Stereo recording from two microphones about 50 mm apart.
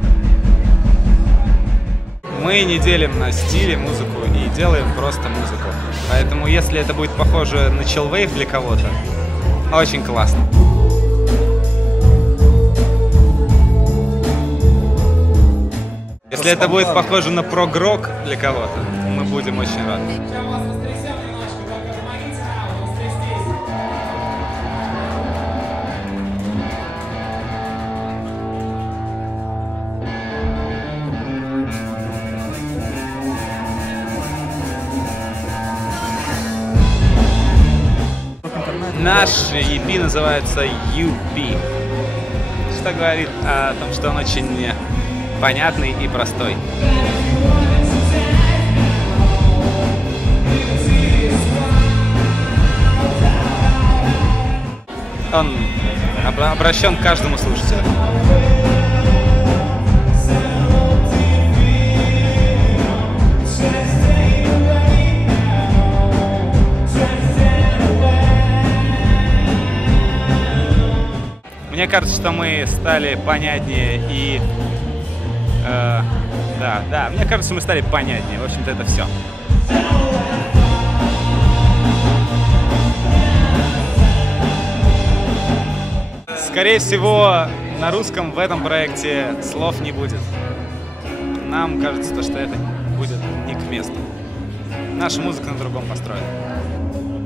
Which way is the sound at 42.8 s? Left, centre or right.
Centre.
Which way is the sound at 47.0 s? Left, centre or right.
Centre.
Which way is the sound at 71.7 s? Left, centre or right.
Right.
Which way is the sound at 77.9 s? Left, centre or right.
Right.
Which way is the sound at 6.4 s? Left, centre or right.
Left.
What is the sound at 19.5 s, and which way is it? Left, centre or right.
Speech, centre.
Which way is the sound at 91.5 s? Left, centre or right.
Centre.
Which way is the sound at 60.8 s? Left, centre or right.
Left.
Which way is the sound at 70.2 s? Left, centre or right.
Centre.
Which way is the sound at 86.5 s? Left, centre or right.
Centre.